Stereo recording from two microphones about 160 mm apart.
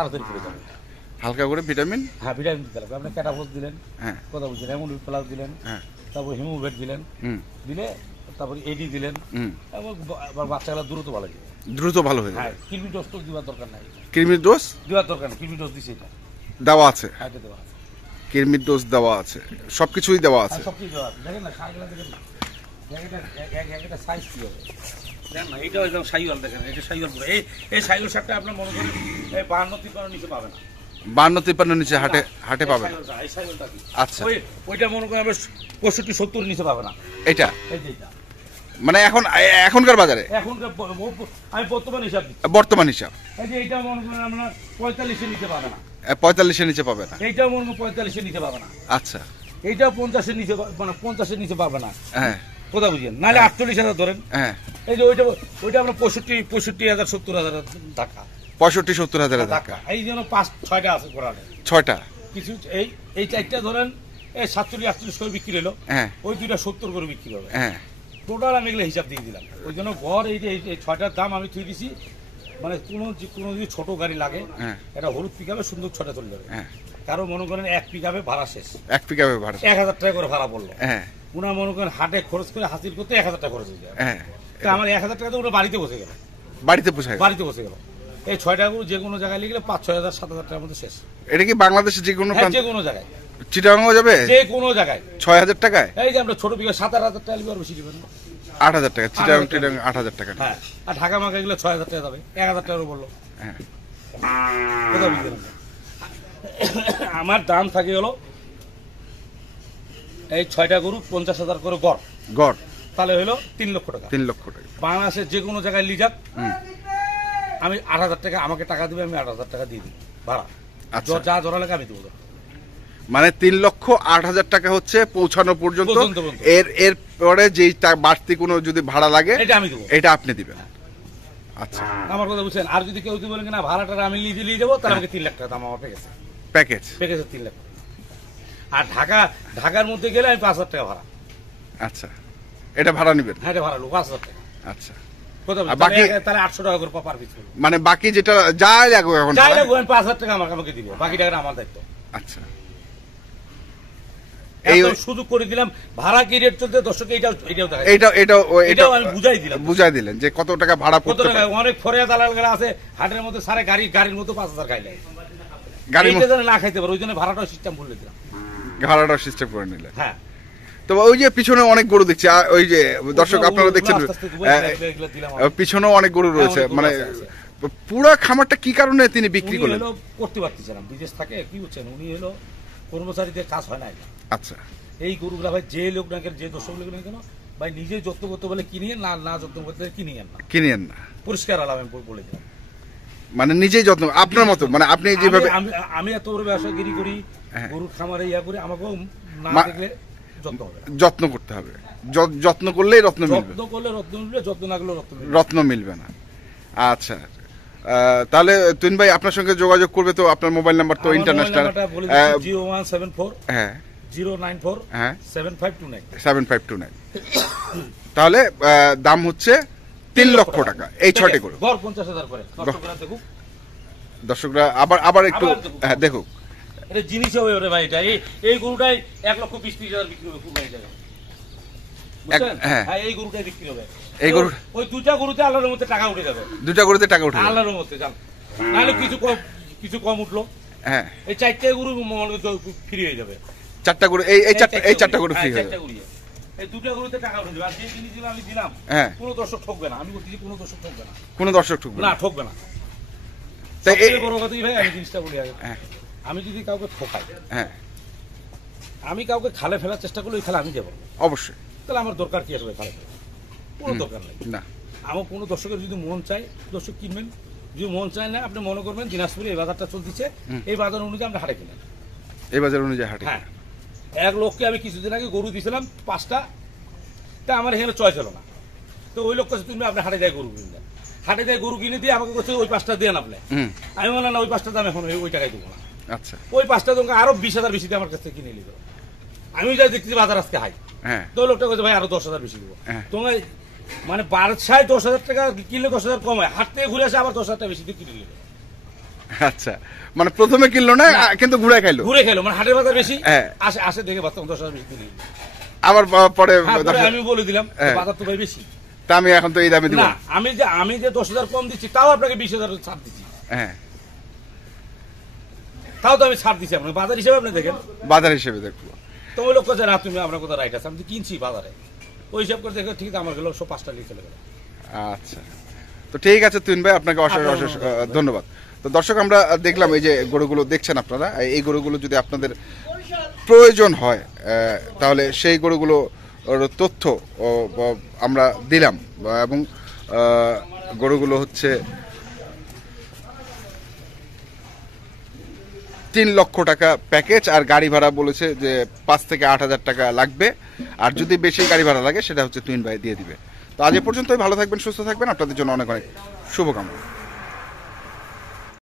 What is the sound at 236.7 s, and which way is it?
A man's voice, 5° right (ahead or behind).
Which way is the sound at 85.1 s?
45° right (ahead or behind).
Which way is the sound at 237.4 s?
50° right (ahead or behind).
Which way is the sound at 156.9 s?
50° right (ahead or behind).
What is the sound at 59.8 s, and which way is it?
Speech, 50° right (ahead or behind).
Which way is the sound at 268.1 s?
50° right (ahead or behind).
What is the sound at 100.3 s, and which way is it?
A man's voice, 50° right (ahead or behind).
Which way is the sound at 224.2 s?
Centre (ahead or behind).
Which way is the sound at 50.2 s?
60° right (ahead or behind).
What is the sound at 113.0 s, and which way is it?
A man's voice, 50° right (ahead or behind).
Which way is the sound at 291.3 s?
45° right (ahead or behind).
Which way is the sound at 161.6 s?
50° right (ahead or behind).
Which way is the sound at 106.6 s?
45° right (ahead or behind).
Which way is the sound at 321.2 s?
45° right (ahead or behind).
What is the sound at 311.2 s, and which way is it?
A man's voice, 45° right (ahead or behind).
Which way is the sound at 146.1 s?
45° right (ahead or behind).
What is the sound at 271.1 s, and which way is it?
Speech, 50° right (ahead or behind).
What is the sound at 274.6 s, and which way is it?
Speech, 45° right (ahead or behind).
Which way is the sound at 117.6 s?
50° right (ahead or behind).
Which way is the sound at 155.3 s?
50° right (ahead or behind).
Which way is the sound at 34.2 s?
75° right (ahead or behind).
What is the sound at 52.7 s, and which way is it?
Speech, 85° right.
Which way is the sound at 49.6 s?
75° right (ahead or behind).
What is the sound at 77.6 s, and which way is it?
A man's voice, 55° right (ahead or behind).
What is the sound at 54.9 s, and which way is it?
Speech, 90° right.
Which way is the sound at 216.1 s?
Centre (ahead or behind).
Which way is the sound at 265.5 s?
15° right (ahead or behind).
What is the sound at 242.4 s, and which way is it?
Speech, 55° right (ahead or behind).